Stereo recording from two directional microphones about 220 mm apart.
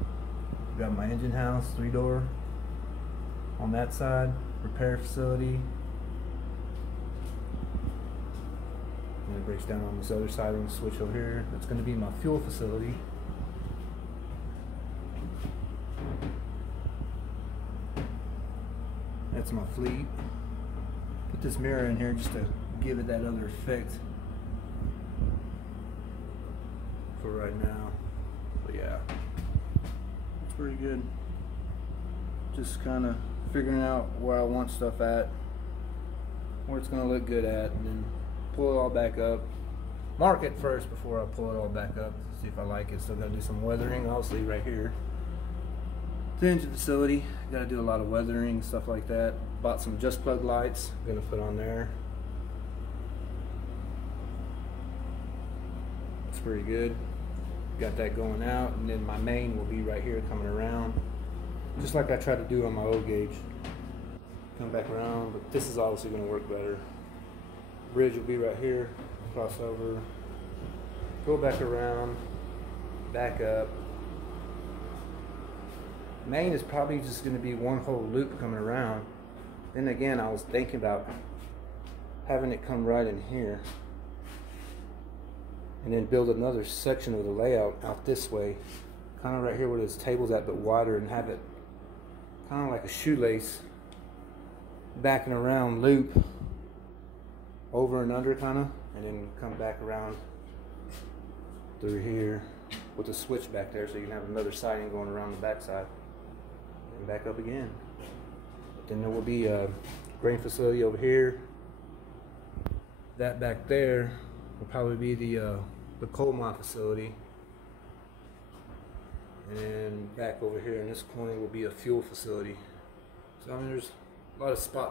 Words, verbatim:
Got my engine house, three door on that side, repair facility. And it breaks down on this other side on the switch over here. That's going to be my fuel facility. That's my fleet. Put this mirror in here just to give it that other effect for right now. But yeah, it's pretty good. Just kind of figuring out where I want stuff at, where it's going to look good at, and then pull it all back up. Mark it first before I pull it all back up, see if I like it. Still got to do some weathering, obviously, right here. The engine facility, got to do a lot of weathering, stuff like that. Bought some Just Plug lights, I'm going to put on there. It's pretty good. Got that going out, and then my main will be right here coming around, just like I tried to do on my old gauge. Come back around, but this is obviously going to work better. Bridge will be right here, cross over, go back around, back up. Main is probably just going to be one whole loop coming around. Then again, I was thinking about having it come right in here and then build another section of the layout out this way, kind of right here where this table's at, but wider, and have it kind of like a shoelace backing around, loop over and under kind of, and then come back around through here with a switch back there, so you can have another siding going around the back side and back up again. But then there will be a grain facility over here. That back there will probably be the uh, the coal mine facility, and then back over here in this corner will be a fuel facility. So I mean, there's a lot of spots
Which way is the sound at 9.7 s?
15° left (ahead or behind).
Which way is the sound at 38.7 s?
15° left (ahead or behind).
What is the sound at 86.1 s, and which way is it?
A man's voice, 20° left (ahead or behind).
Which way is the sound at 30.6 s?
20° left (ahead or behind).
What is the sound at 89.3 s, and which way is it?
A man's voice, 15° left (ahead or behind).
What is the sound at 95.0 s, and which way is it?
Speech, 20° left (ahead or behind).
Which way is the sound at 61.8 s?
20° left (ahead or behind).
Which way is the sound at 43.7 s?
15° left (ahead or behind).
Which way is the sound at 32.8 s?
20° left (ahead or behind).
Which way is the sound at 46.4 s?
15° left (ahead or behind).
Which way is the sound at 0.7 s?
10° left (ahead or behind).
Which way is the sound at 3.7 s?
10° left (ahead or behind).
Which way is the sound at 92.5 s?
10° left (ahead or behind).